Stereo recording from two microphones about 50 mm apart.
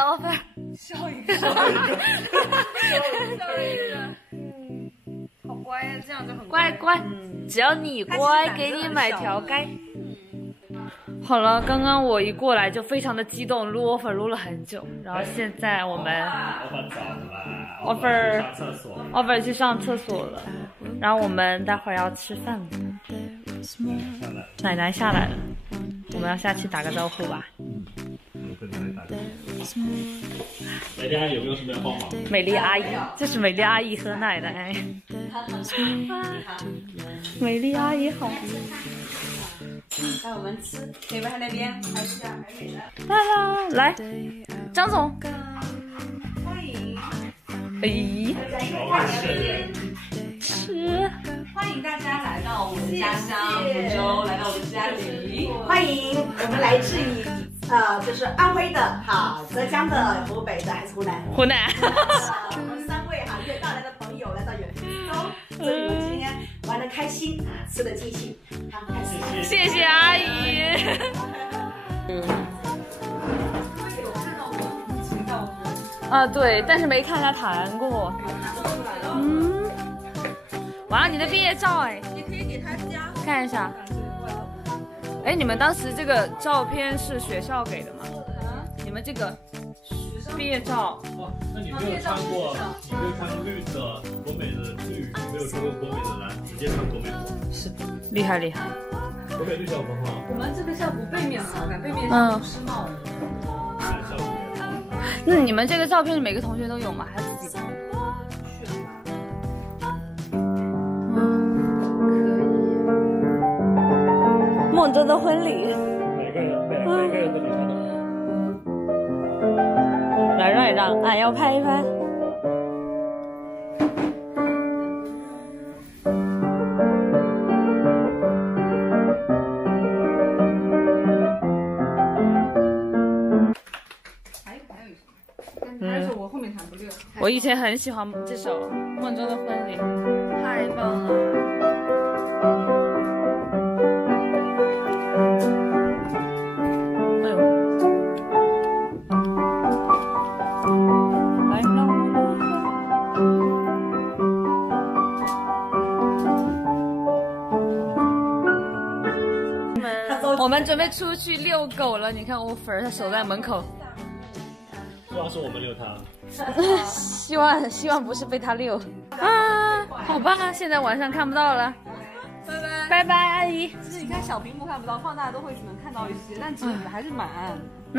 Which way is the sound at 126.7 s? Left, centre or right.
Right.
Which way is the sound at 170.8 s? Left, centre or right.
Right.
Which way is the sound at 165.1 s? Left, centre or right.
Centre.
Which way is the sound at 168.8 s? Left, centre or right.
Centre.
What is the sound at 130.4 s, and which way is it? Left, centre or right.
Music, right.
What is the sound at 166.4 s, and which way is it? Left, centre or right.
Speech, right.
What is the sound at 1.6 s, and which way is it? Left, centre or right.
Music, right.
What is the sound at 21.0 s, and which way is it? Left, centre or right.
Music, right.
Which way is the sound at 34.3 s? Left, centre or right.
Right.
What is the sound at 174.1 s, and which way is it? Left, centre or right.
A woman's voice, centre.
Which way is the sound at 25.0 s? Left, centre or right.
Right.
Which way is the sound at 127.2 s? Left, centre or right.
Right.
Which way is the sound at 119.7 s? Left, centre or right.
Right.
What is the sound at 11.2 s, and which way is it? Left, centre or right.
A woman's voice, right.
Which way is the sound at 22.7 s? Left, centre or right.
Centre.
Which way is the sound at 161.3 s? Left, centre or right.
Right.